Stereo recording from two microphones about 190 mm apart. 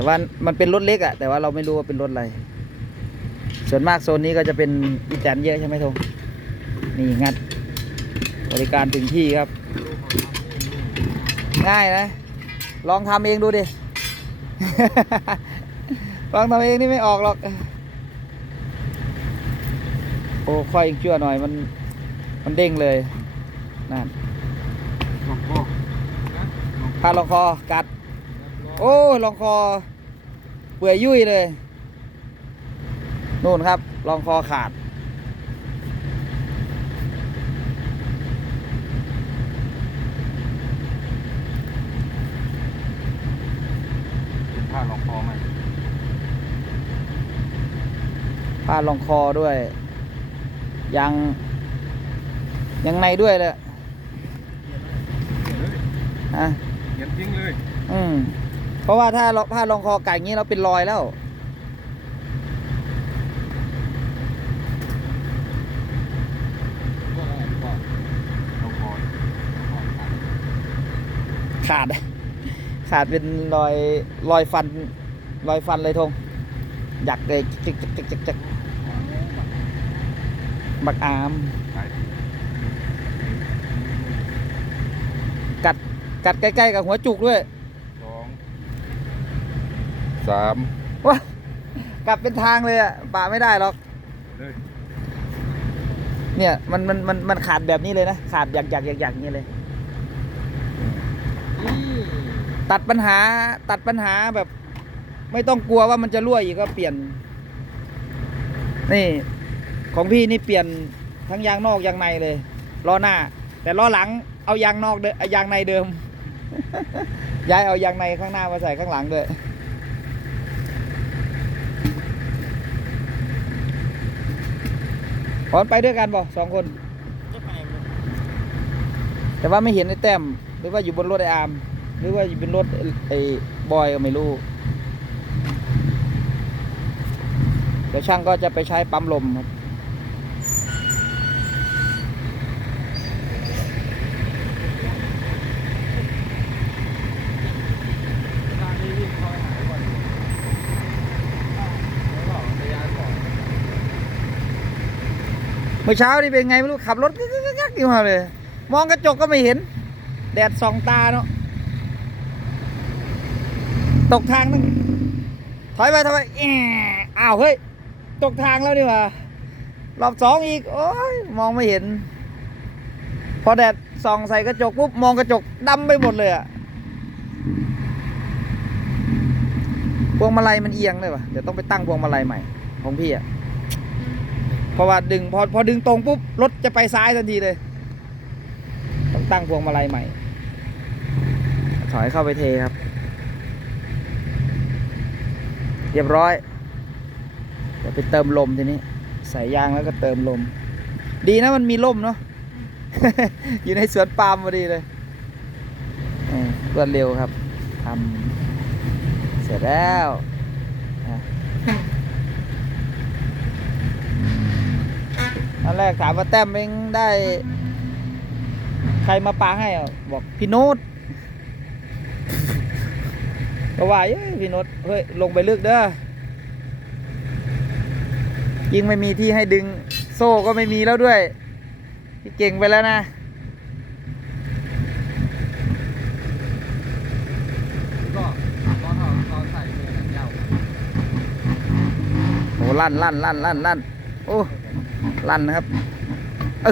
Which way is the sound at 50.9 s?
15° right (ahead or behind).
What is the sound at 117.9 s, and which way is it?
Speech, 40° right (ahead or behind).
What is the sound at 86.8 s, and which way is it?
Speech, 35° right (ahead or behind).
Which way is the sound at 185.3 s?
40° right (ahead or behind).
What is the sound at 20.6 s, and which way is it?
Speech, 30° right (ahead or behind).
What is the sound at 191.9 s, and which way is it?
Speech, 20° right (ahead or behind).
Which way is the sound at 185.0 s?
25° right (ahead or behind).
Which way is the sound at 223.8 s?
45° right (ahead or behind).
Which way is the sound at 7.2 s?
20° right (ahead or behind).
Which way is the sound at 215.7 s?
25° right (ahead or behind).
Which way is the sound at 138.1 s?
30° right (ahead or behind).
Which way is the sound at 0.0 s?
25° right (ahead or behind).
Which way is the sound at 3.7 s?
Centre (ahead or behind).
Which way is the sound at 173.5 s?
20° right (ahead or behind).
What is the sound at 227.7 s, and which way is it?
Vehicle, 60° right (ahead or behind).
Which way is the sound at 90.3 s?
20° right (ahead or behind).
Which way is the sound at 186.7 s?
25° right (ahead or behind).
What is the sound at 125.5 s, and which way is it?
Speech, 30° right (ahead or behind).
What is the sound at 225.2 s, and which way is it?
Speech, 25° right (ahead or behind).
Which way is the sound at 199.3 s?
35° right (ahead or behind).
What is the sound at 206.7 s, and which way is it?
Speech, 20° right (ahead or behind).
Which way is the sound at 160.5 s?
40° right (ahead or behind).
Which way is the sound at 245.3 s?
20° right (ahead or behind).